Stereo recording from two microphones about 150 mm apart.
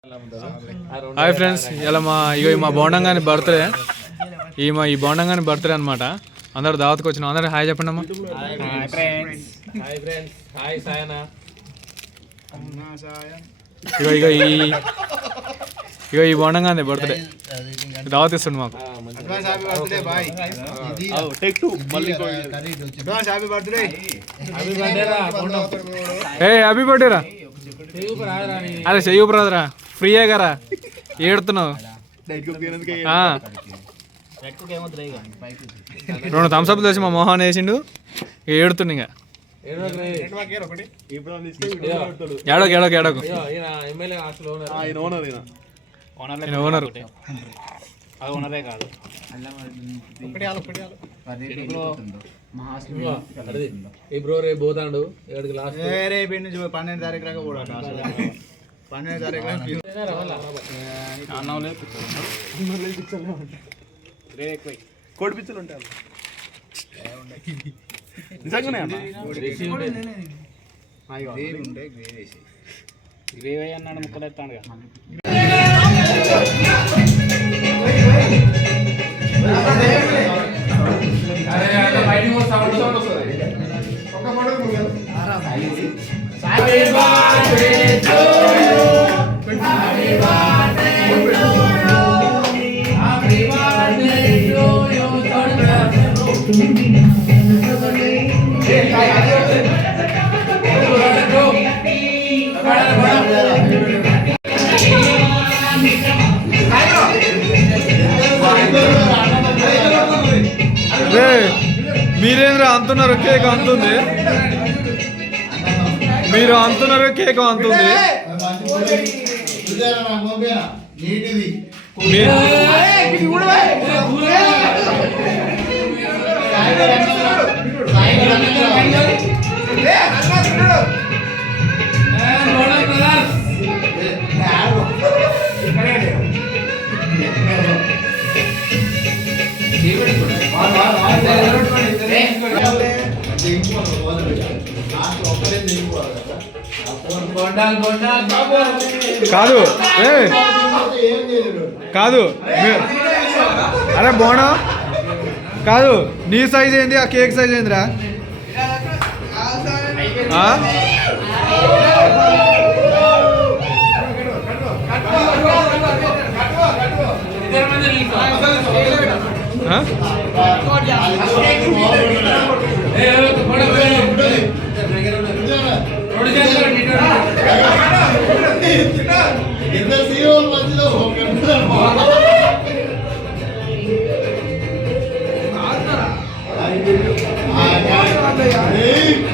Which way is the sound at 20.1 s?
60° left (ahead or behind).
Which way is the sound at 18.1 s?
15° right (ahead or behind).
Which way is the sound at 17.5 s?
30° left (ahead or behind).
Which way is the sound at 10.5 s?
40° right (ahead or behind).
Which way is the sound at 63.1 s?
30° right (ahead or behind).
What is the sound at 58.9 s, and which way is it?
Speech, 90° left.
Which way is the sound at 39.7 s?
30° right (ahead or behind).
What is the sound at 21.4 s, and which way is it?
Speech, 15° right (ahead or behind).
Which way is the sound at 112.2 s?
Centre (ahead or behind).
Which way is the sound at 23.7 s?
55° left (ahead or behind).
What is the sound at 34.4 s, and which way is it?
Speech, 45° left (ahead or behind).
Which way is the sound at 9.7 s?
50° right (ahead or behind).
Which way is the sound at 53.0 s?
60° right (ahead or behind).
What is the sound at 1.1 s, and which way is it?
Speech, 10° right (ahead or behind).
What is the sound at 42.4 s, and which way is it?
Speech, 10° right (ahead or behind).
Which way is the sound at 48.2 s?
50° left (ahead or behind).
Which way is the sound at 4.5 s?
5° right (ahead or behind).